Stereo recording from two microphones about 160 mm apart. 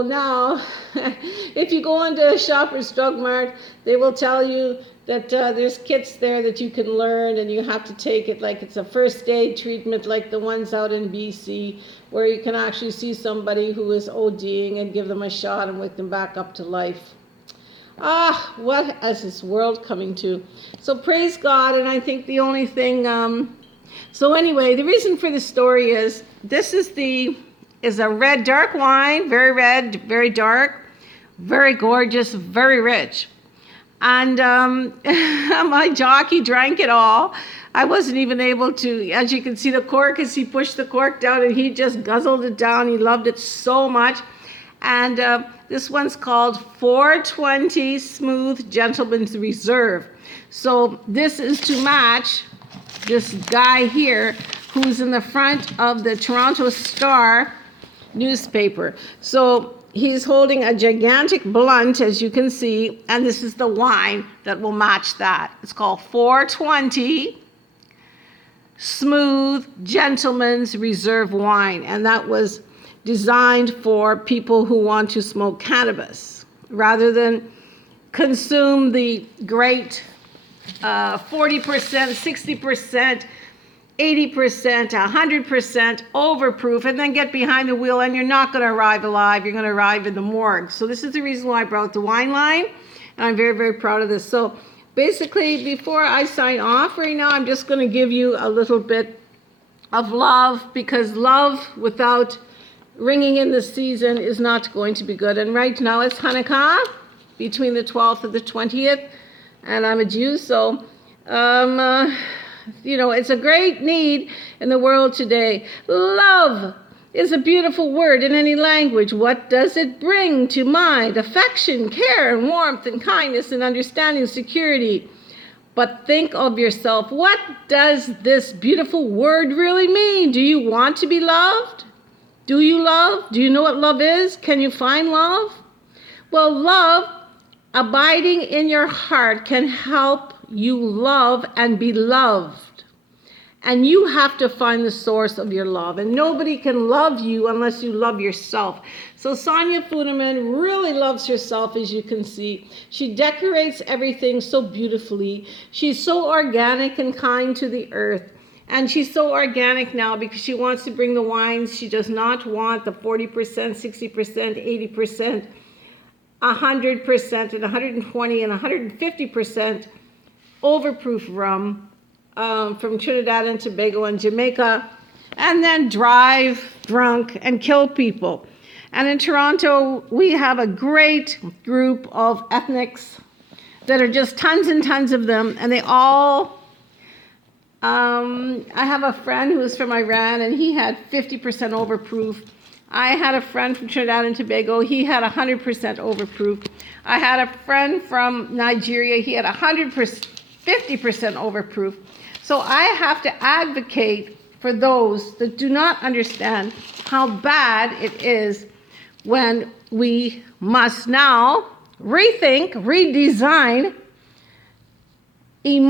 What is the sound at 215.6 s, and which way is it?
A woman's voice, 10° right (ahead or behind).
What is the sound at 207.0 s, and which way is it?
Speech, 5° right (ahead or behind).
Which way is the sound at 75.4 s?
15° right (ahead or behind).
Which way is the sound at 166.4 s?
15° right (ahead or behind).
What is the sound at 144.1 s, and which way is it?
Speech, 10° right (ahead or behind).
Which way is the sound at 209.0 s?
5° right (ahead or behind).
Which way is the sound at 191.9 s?
10° right (ahead or behind).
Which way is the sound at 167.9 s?
20° right (ahead or behind).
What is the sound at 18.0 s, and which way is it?
Speech, 25° right (ahead or behind).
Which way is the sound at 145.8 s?
10° right (ahead or behind).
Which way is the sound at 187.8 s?
15° right (ahead or behind).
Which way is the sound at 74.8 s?
10° left (ahead or behind).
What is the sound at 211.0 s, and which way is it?
A woman's voice, centre (ahead or behind).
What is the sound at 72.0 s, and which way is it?
Speech, 15° right (ahead or behind).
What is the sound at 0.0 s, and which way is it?
Speech, 25° right (ahead or behind).